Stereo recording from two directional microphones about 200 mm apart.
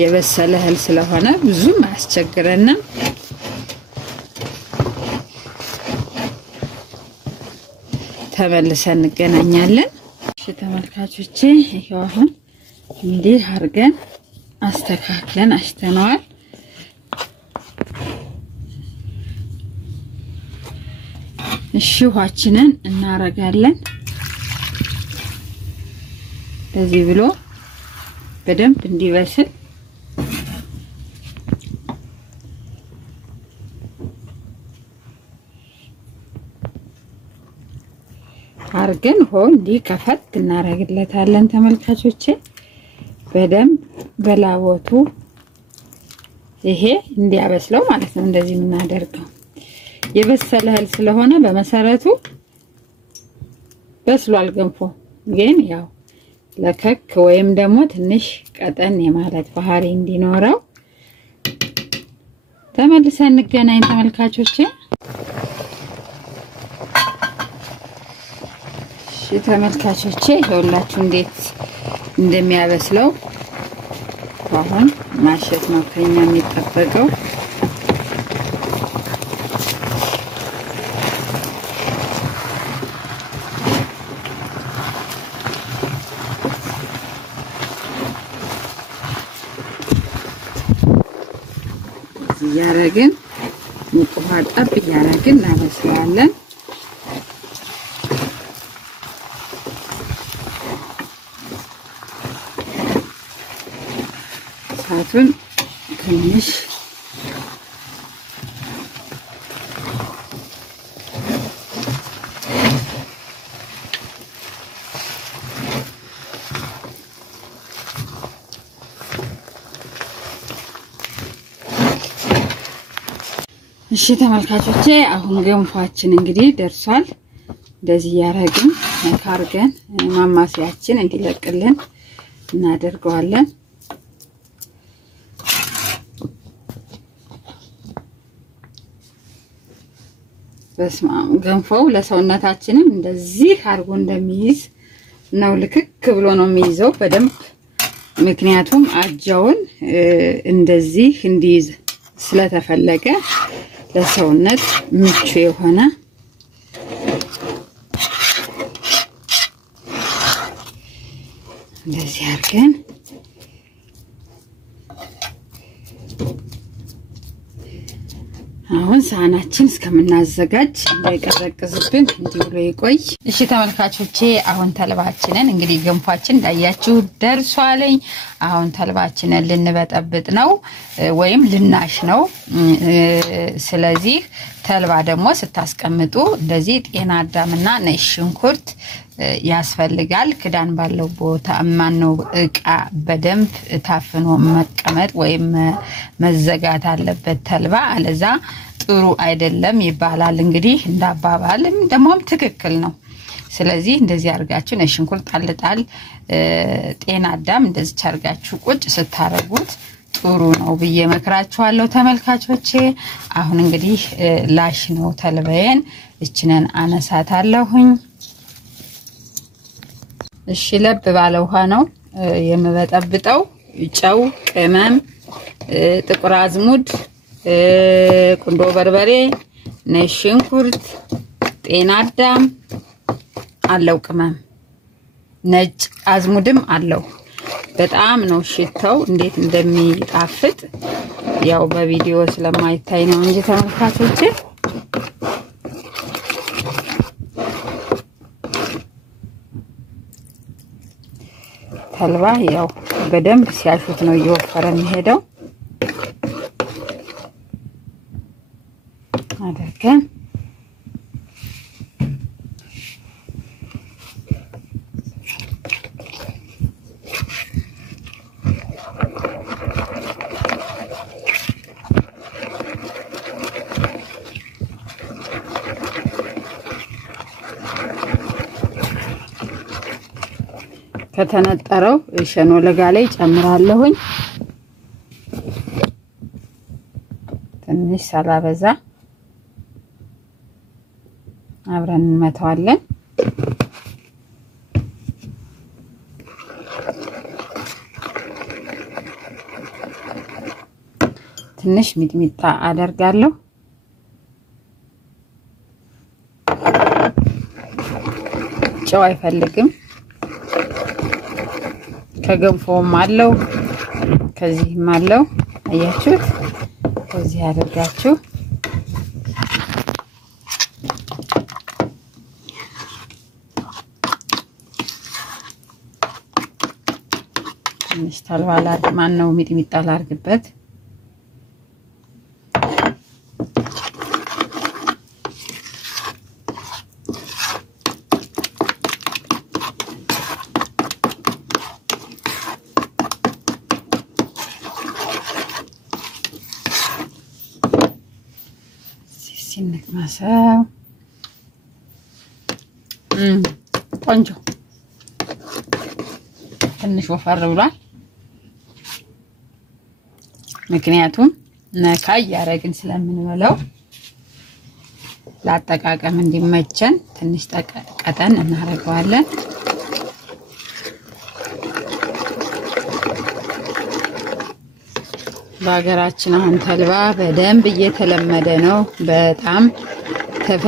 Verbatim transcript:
የበሰለ እህል ስለሆነ ብዙም አያስቸግረንም። ተመልሰን እንገናኛለን። እሺ ተመልካቾቼ ይሄው አሁን እንዲህ አድርገን አስተካክለን አሽተነዋል። እሺ ውሃችንን እናረጋለን። ለዚህ ብሎ በደንብ እንዲበስል አርገን ሆ እንዲህ ከፈት እናረግለታለን። ተመልካቾቼ በደንብ በላቦቱ ይሄ እንዲያበስለው ማለት ነው። እንደዚህ የምናደርገው የበሰለ እህል ስለሆነ በመሰረቱ በስሏል። ገንፎ ግን ያው ለከክ ወይም ደግሞ ትንሽ ቀጠን የማለት ባህሪ እንዲኖረው ተመልሰን እንገናኝ ተመልካቾቼ። እሺ ተመልካቾቼ ይኸውላችሁ እንዴት እንደሚያበስለው አሁን ማሸት ነው ከኛ የሚጠበቀው። ያረግን ሙቀት አጣብ ያረግን እናበስላለን። ሳቱን ትንሽ እሺ ተመልካቾቼ አሁን ገንፏችን እንግዲህ ደርሷል። እንደዚህ ያረግን መካርገን ማማሲያችን እንዲለቅልን እናደርገዋለን። በስማም ገንፎው ለሰውነታችንም እንደዚህ አርጎ እንደሚይዝ ነው። ልክክ ብሎ ነው የሚይዘው በደንብ ምክንያቱም አጃውን እንደዚህ እንዲይዝ ስለተፈለገ ለሰውነት ምቹ የሆነ እንደዚህ አድርገን አሁን ሳህናችን እስከምናዘጋጅ እንዳይቀዘቅዝብን እንዲህ ብሎ ይቆይ። እሺ ተመልካቾቼ አሁን ተልባችንን እንግዲህ ገንፏችን እንዳያችሁ ደርሷለኝ። አሁን ተልባችንን ልንበጠብጥ ነው ወይም ልናሽ ነው። ስለዚህ ተልባ ደግሞ ስታስቀምጡ እንደዚህ ጤና አዳምና ነጭ ሽንኩርት ያስፈልጋል። ክዳን ባለው ቦታ ማነው እቃ በደንብ ታፍኖ መቀመጥ ወይም መዘጋት አለበት ተልባ፣ አለዛ ጥሩ አይደለም ይባላል። እንግዲህ እንዳባባልም ደሞም ትክክል ነው። ስለዚህ እንደዚህ አርጋችሁ ነጭ ሽንኩርት ጣል ጣል ጤና አዳም እንደዚህ አርጋችሁ ቁጭ ስታረጉት ጥሩ ነው ብዬ መክራችኋለሁ ተመልካቾቼ። አሁን እንግዲህ ላሽ ነው ተልበየን እችነን አነሳታለሁኝ። እሺ ለብ ባለ ውሃ ነው የምበጠብጠው። ጨው፣ ቅመም፣ ጥቁር አዝሙድ፣ ቁንዶ በርበሬ፣ ነጭ ሽንኩርት፣ ጤና አዳም አለው ቅመም፣ ነጭ አዝሙድም አለው። በጣም ነው ሽታው እንዴት እንደሚጣፍጥ ያው በቪዲዮ ስለማይታይ ነው እንጂ ተመልካቾቼ ተልባ ያው በደንብ ሲያሹት ነው እየወፈረ የሚሄደው። አደረገን ከተነጠረው ሸኖ ለጋ ላይ ጨምራለሁኝ ትንሽ ሳላበዛ አብረን እንመታዋለን። ትንሽ ሚጥሚጣ አደርጋለሁ። ጨው አይፈልግም። ከገንፎም አለው ከዚህም አለው አያችሁት። ከዚህ አድርጋችሁ ትንሽ ተልባ ላርግ ማን ነው ሚጥሚጣ ላርግበት። ሲንቅማሰው እም ቆንጆ ትንሽ ወፈር ብሏል። ምክንያቱም ነካ ያረግን ስለምንበላው ለአጠቃቀም እንዲመቸን ትንሽ ቀጠን እናደርገዋለን። በሀገራችን አሁን ተልባ በደንብ እየተለመደ ነው። በጣም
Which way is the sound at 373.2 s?
15° left (ahead or behind).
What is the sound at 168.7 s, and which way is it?
Speech, 35° right (ahead or behind).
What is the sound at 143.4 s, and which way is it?
Speech, 35° right (ahead or behind).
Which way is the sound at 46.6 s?
30° right (ahead or behind).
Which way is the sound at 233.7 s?
25° right (ahead or behind).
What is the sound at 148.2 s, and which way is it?
Speech, 30° right (ahead or behind).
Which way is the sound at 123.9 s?
35° right (ahead or behind).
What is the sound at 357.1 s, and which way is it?
Speech, 25° right (ahead or behind).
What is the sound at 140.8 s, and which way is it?
Speech, 35° right (ahead or behind).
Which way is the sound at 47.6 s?
35° right (ahead or behind).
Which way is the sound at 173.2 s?
20° right (ahead or behind).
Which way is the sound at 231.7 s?
30° right (ahead or behind).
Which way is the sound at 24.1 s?
15° left (ahead or behind).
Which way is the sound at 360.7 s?
15° right (ahead or behind).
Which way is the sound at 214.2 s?
15° right (ahead or behind).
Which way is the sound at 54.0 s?
30° right (ahead or behind).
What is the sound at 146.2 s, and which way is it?
Speech, 25° right (ahead or behind).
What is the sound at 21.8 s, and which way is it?
Speech, 40° right (ahead or behind).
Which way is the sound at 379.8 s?
10° left (ahead or behind).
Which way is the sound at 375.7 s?
20° right (ahead or behind).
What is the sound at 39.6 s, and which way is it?
A woman's voice, 25° right (ahead or behind).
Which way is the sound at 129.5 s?
30° right (ahead or behind).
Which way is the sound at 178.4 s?
25° right (ahead or behind).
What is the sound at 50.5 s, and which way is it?
Speech, 35° right (ahead or behind).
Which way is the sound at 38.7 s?
25° right (ahead or behind).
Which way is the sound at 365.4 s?
20° right (ahead or behind).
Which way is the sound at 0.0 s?
40° right (ahead or behind).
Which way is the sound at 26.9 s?
45° right (ahead or behind).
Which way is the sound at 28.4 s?
40° right (ahead or behind).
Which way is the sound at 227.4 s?
30° right (ahead or behind).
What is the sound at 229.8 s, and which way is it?
Speech, 30° right (ahead or behind).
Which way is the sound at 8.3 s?
40° right (ahead or behind).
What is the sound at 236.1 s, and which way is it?
Speech, 20° right (ahead or behind).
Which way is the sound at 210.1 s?
15° right (ahead or behind).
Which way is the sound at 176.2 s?
15° right (ahead or behind).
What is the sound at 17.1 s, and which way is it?
Chopping, 30° left (ahead or behind).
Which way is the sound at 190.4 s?
15° right (ahead or behind).